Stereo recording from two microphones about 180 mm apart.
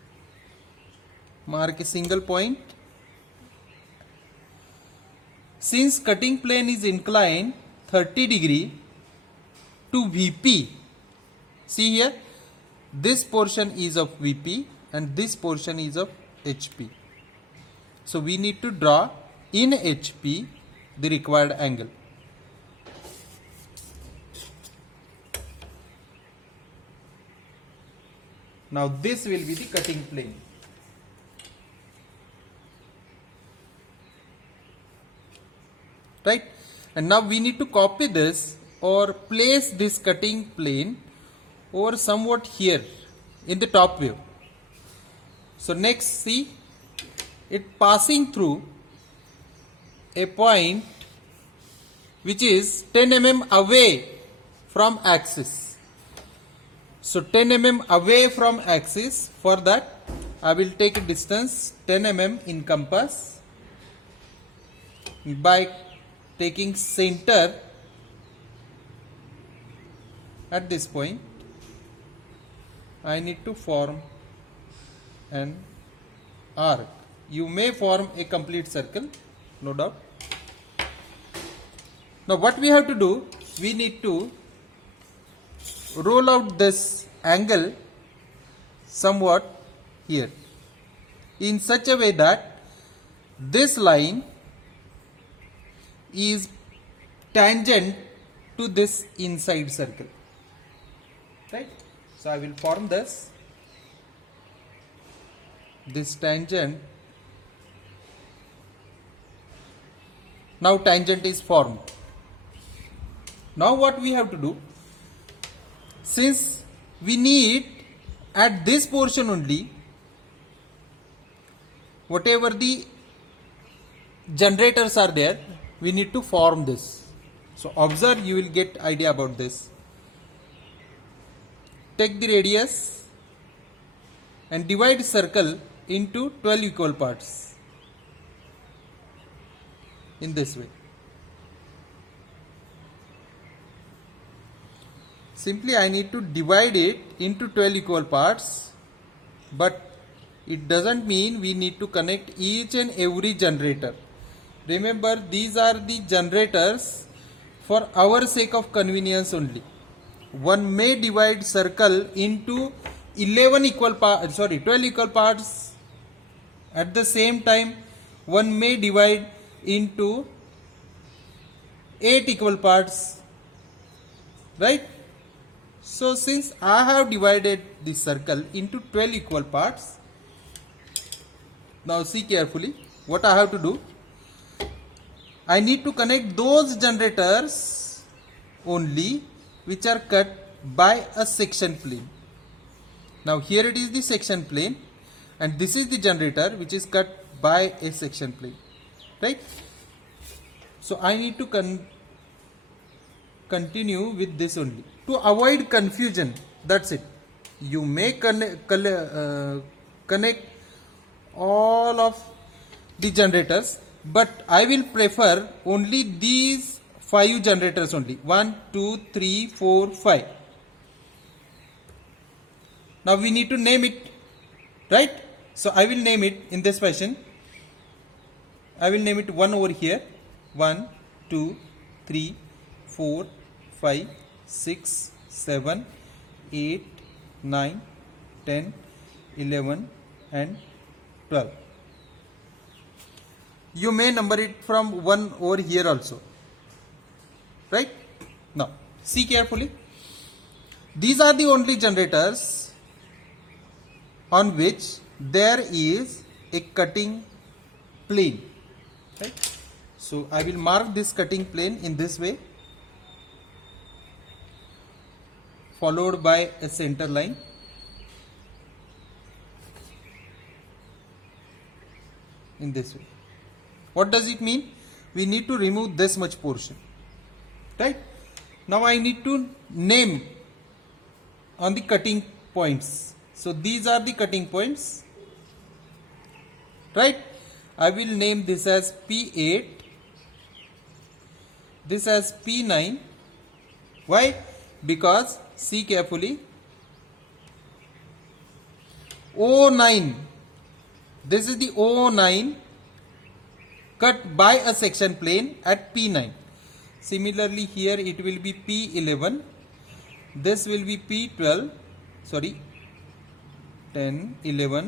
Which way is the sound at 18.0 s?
25° left (ahead or behind).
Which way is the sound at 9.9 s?
30° left (ahead or behind).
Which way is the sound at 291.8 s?
35° left (ahead or behind).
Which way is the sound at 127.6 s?
40° left (ahead or behind).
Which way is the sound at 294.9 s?
30° left (ahead or behind).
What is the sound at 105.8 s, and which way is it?
Speech, 30° left (ahead or behind).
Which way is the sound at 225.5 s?
40° left (ahead or behind).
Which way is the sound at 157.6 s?
30° left (ahead or behind).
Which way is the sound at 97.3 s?
40° left (ahead or behind).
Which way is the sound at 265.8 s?
30° left (ahead or behind).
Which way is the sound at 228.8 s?
40° left (ahead or behind).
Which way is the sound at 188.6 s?
25° left (ahead or behind).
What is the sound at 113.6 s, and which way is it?
A man's voice, 35° left (ahead or behind).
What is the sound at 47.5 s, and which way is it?
A man's voice, 35° left (ahead or behind).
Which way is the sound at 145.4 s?
20° left (ahead or behind).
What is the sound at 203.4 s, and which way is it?
Speech, 35° left (ahead or behind).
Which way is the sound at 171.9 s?
35° left (ahead or behind).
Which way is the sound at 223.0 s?
35° left (ahead or behind).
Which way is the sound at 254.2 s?
25° left (ahead or behind).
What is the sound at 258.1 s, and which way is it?
Speech, 35° left (ahead or behind).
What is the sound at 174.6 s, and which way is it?
A man's voice, 35° left (ahead or behind).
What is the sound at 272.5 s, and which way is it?
A man's voice, 35° left (ahead or behind).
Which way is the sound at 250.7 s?
25° left (ahead or behind).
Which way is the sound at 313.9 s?
35° left (ahead or behind).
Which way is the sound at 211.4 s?
20° left (ahead or behind).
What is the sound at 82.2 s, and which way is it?
A man's voice, 25° left (ahead or behind).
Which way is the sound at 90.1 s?
20° left (ahead or behind).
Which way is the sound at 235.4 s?
40° left (ahead or behind).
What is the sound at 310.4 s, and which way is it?
A man's voice, 35° left (ahead or behind).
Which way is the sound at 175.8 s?
35° left (ahead or behind).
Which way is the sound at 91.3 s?
25° left (ahead or behind).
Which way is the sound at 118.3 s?
25° left (ahead or behind).